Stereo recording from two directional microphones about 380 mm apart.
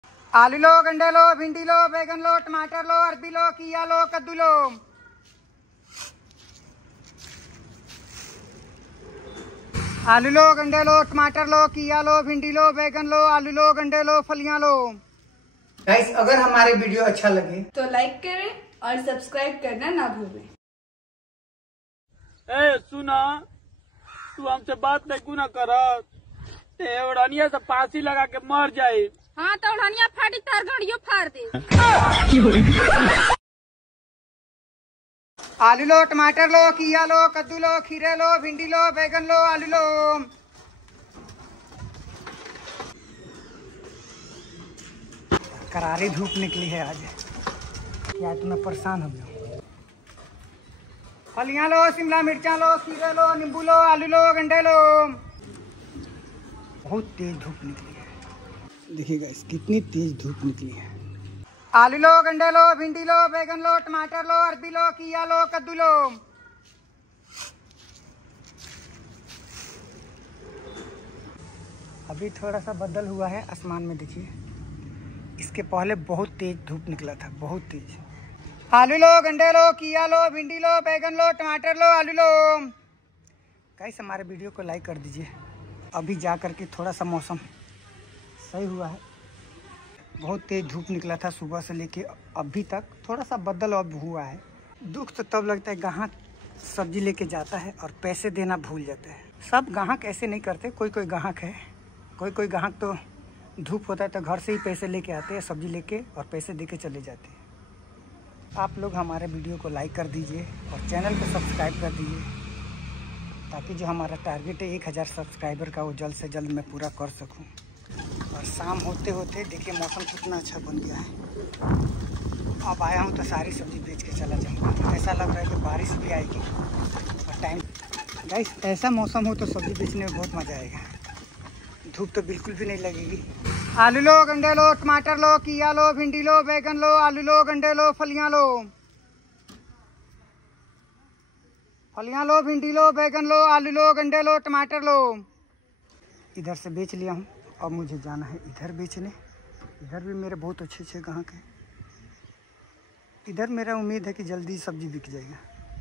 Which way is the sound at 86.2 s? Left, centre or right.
Centre.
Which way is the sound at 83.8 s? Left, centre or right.
Centre.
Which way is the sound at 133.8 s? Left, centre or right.
Centre.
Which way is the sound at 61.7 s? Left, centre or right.
Centre.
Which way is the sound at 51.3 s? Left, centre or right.
Centre.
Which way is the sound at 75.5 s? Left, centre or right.
Centre.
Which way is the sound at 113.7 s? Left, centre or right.
Centre.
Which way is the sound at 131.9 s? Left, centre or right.
Centre.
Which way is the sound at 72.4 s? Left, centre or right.
Centre.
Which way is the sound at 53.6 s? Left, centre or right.
Centre.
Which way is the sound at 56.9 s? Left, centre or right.
Centre.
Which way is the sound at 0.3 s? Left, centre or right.
Centre.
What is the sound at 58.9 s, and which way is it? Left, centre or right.
Speech, centre.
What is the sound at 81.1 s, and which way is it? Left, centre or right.
Speech, centre.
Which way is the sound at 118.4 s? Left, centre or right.
Centre.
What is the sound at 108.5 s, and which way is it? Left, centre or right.
Speech, centre.